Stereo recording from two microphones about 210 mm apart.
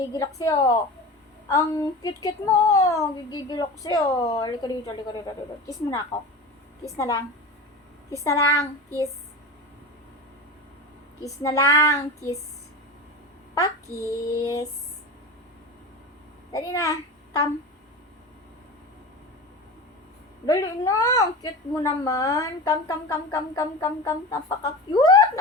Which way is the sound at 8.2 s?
15° left (ahead or behind).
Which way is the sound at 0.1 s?
15° left (ahead or behind).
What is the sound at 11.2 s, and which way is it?
A woman's voice, 15° left (ahead or behind).